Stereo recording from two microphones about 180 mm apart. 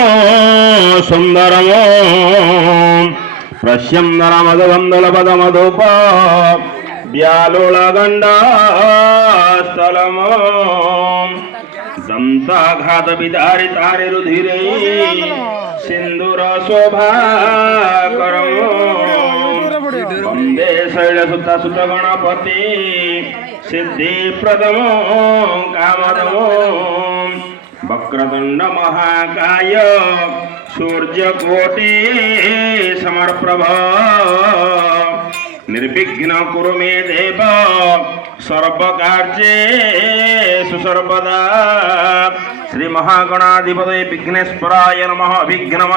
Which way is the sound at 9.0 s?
50° right (ahead or behind).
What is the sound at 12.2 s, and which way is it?
Mantra, 55° right (ahead or behind).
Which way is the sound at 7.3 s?
45° right (ahead or behind).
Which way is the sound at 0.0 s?
55° right (ahead or behind).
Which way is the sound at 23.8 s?
45° right (ahead or behind).